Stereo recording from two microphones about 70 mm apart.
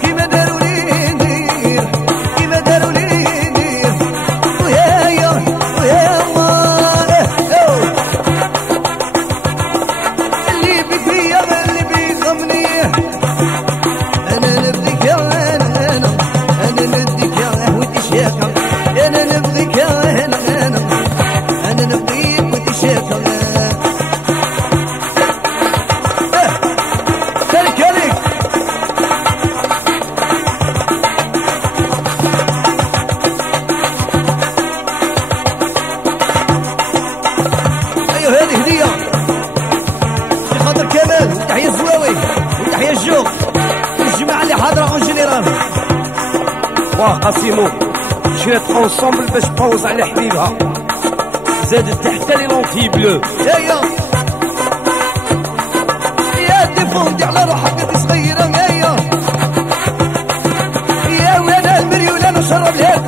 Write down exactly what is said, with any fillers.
كيما داروا لي ندير كيما داروا لي ندير ويايا ويا الله اللي بيديا اللي بيغمني انا نبغيك انا انا انا نديك يا ودي شاكر انا نبغيك انا انا انا نبغيك ودي شاكر وتحية الزواوي وتحية الجوق والجماعة اللي حاضرة اون جينيرال. واه قاسيمو مشيت اونصومبل باش تبوز على حبيبها زادت حتى لي لونتي بلو. هيا يا ديفوندي على روحك انت صغيرة. هيا يا وانا المريول انا نشرب لها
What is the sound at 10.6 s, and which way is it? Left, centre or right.
Music, right.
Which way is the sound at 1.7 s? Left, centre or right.
Right.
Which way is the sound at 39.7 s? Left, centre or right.
Right.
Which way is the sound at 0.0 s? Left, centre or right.
Right.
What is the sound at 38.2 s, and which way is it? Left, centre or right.
Music, centre.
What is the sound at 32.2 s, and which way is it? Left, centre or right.
Music, right.